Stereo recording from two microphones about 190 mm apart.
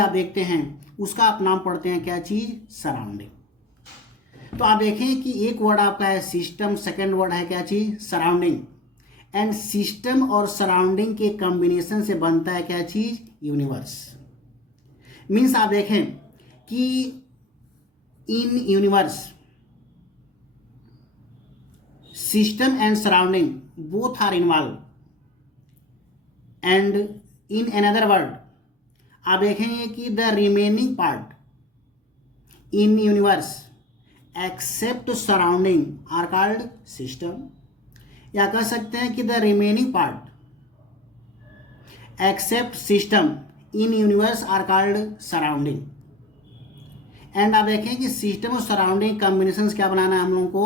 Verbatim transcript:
आप देखते हैं उसका आप नाम पढ़ते हैं क्या चीज, सराउंडिंग। तो आप देखें कि एक वर्ड आपका है सिस्टम, सेकंड वर्ड है क्या चीज, सराउंडिंग। एंड सिस्टम और सराउंडिंग के कॉम्बिनेशन से बनता है क्या चीज, यूनिवर्स। मीन्स आप देखें कि in universe system and surrounding both are involve. And in another word आप देखेंगे कि the remaining part in universe accept surrounding are called system, या कह सकते हैं कि the remaining part accept system in universe are called surrounding. And आप देखें कि सिस्टम और सराउंडिंग कॉम्बिनेशन क्या बनाना है हम लोगों को,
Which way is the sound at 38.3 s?
45° left (ahead or behind).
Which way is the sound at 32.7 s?
45° left (ahead or behind).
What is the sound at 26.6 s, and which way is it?
Speech, 45° left (ahead or behind).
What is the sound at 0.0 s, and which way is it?
Speech, 45° left (ahead or behind).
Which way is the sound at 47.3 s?
45° left (ahead or behind).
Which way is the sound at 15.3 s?
45° left (ahead or behind).